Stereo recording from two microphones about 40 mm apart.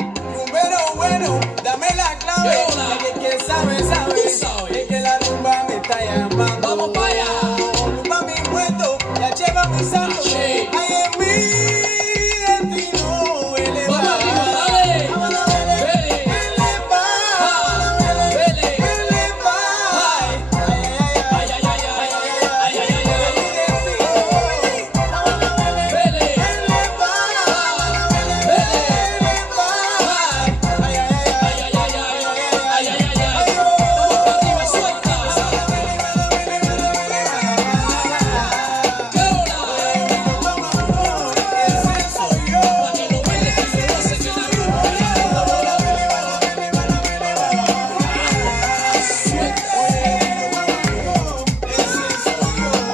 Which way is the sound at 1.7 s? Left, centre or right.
Left.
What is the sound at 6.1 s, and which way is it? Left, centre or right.
Music, left.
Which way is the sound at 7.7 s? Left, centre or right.
Left.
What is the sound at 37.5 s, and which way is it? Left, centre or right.
Music, left.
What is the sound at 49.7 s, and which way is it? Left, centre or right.
Music, left.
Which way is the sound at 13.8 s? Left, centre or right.
Left.